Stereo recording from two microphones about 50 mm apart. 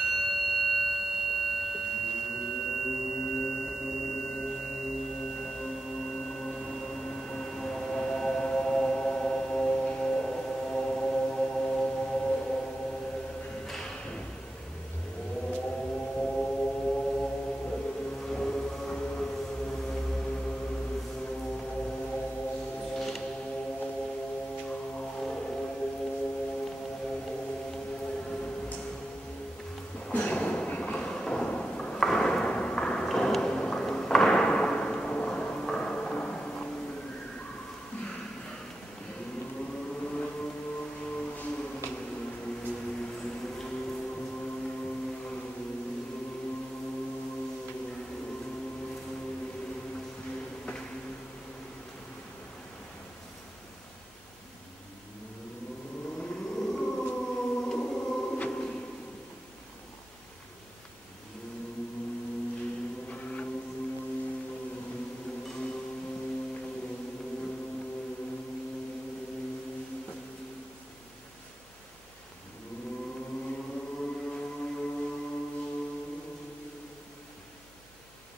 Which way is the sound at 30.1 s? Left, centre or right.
Left.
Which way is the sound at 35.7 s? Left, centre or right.
Centre.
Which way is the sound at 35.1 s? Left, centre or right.
Left.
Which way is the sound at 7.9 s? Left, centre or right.
Centre.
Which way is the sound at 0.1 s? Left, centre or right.
Centre.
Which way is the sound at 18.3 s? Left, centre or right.
Centre.